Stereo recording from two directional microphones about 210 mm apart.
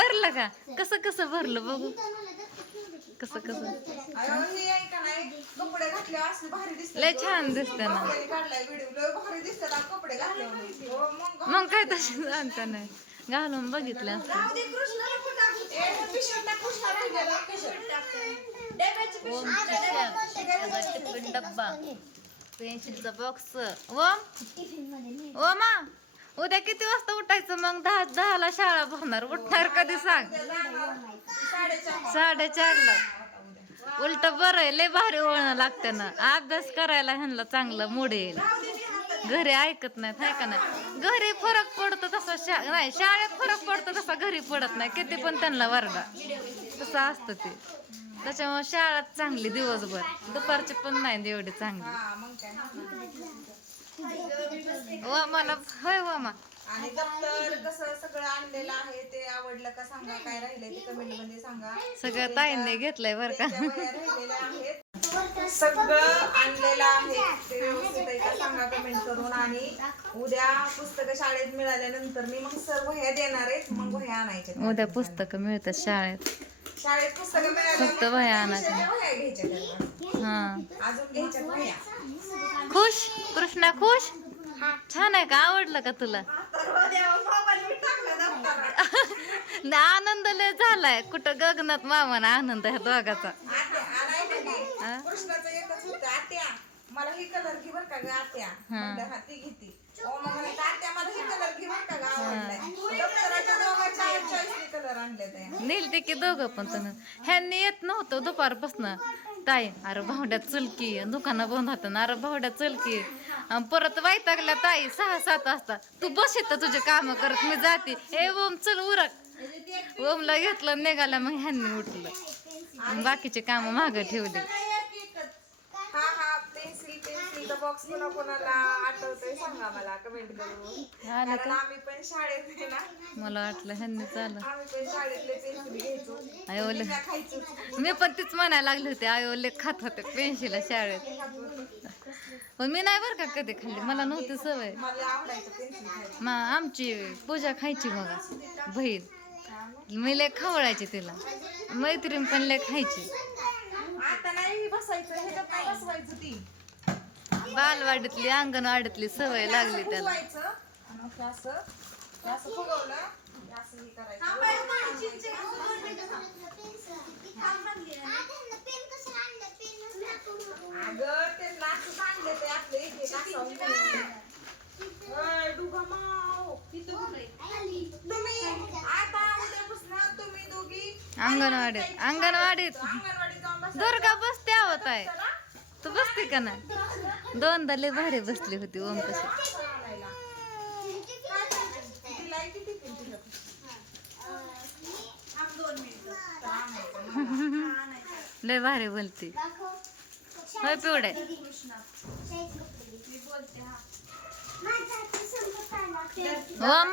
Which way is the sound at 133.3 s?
5° right (ahead or behind).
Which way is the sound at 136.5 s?
5° right (ahead or behind).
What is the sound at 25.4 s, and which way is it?
A man's voice, 10° right (ahead or behind).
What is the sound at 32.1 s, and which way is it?
A man's voice, 10° right (ahead or behind).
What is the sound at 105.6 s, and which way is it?
A woman's voice, 10° right (ahead or behind).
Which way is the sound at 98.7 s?
5° right (ahead or behind).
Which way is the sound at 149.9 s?
5° right (ahead or behind).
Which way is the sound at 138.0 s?
5° right (ahead or behind).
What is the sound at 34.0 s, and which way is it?
A man's voice, 10° right (ahead or behind).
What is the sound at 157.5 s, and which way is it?
A woman's voice, 5° right (ahead or behind).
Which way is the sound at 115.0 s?
5° right (ahead or behind).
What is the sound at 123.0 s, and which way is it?
A woman's voice, 10° right (ahead or behind).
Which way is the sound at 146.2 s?
5° right (ahead or behind).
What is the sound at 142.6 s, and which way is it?
A woman's voice, 10° right (ahead or behind).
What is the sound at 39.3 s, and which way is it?
A man's voice, 5° right (ahead or behind).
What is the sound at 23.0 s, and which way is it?
Speech, 5° right (ahead or behind).